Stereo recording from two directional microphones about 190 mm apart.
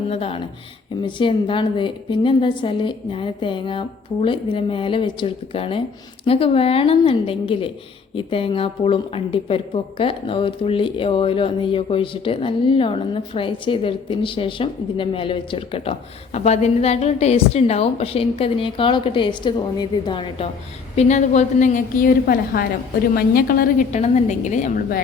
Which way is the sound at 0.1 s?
30° left (ahead or behind).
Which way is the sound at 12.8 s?
30° left (ahead or behind).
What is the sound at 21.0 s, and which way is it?
A woman's voice, 40° left (ahead or behind).